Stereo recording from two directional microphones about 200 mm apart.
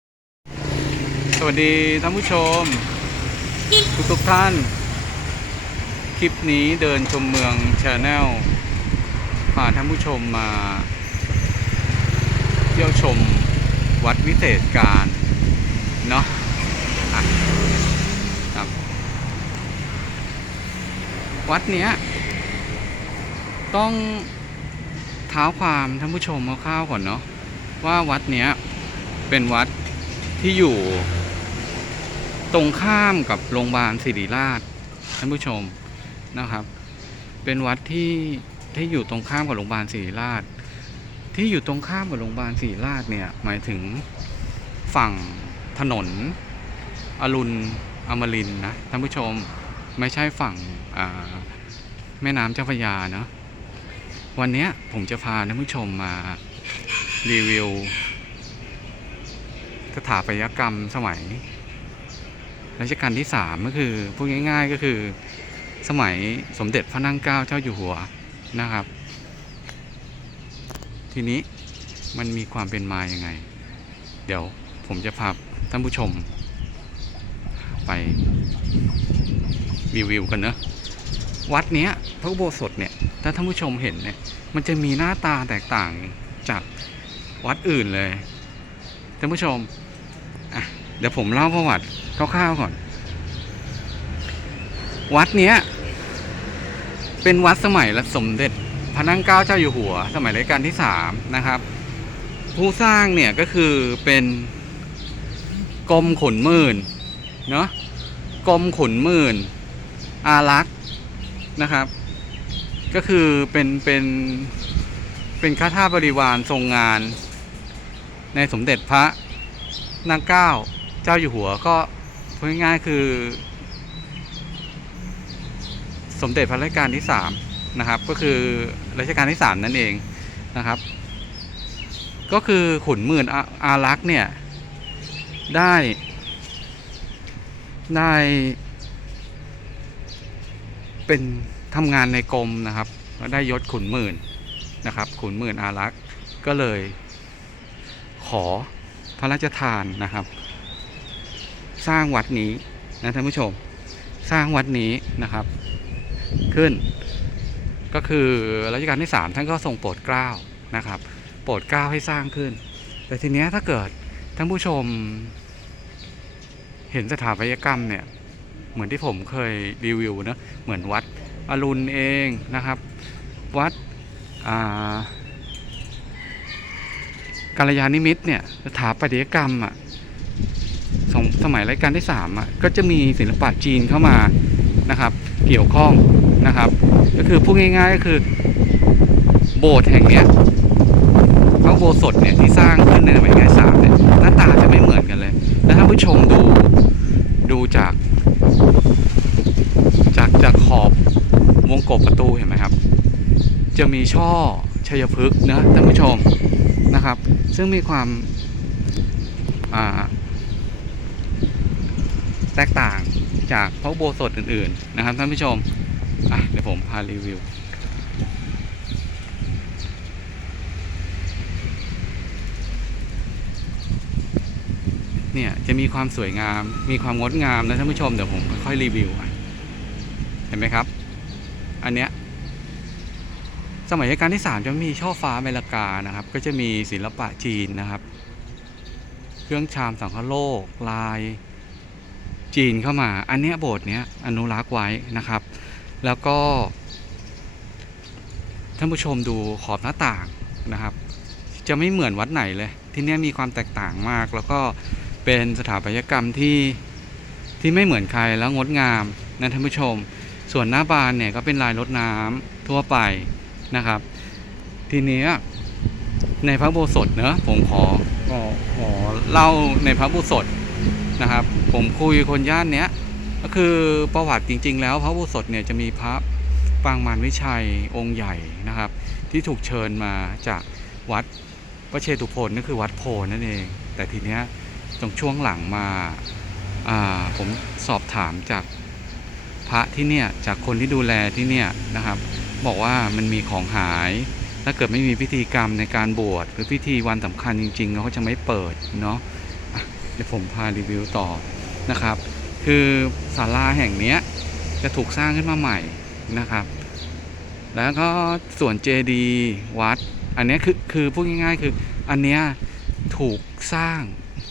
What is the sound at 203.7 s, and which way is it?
Speech, 5° right (ahead or behind).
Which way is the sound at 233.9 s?
Centre (ahead or behind).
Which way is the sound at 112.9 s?
Centre (ahead or behind).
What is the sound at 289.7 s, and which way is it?
Speech, centre (ahead or behind).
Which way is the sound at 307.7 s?
Centre (ahead or behind).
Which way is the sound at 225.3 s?
Centre (ahead or behind).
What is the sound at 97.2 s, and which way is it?
Speech, 5° left (ahead or behind).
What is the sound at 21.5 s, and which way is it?
Speech, centre (ahead or behind).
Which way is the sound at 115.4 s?
Centre (ahead or behind).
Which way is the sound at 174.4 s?
10° right (ahead or behind).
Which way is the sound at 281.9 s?
Centre (ahead or behind).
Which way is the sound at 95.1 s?
Centre (ahead or behind).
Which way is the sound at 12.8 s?
Centre (ahead or behind).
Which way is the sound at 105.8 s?
5° right (ahead or behind).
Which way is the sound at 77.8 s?
Centre (ahead or behind).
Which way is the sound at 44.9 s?
5° left (ahead or behind).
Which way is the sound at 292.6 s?
Centre (ahead or behind).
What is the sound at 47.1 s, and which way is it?
A man's voice, centre (ahead or behind).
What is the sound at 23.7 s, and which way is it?
Speech, centre (ahead or behind).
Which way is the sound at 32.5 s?
Centre (ahead or behind).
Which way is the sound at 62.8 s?
Centre (ahead or behind).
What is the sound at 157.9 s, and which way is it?
Speech, centre (ahead or behind).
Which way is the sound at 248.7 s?
Centre (ahead or behind).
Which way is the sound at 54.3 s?
5° left (ahead or behind).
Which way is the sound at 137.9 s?
10° right (ahead or behind).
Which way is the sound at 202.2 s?
5° right (ahead or behind).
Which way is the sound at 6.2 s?
Centre (ahead or behind).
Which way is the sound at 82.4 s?
15° right (ahead or behind).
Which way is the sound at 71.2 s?
Centre (ahead or behind).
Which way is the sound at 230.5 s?
Centre (ahead or behind).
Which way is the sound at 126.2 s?
Centre (ahead or behind).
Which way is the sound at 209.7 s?
15° right (ahead or behind).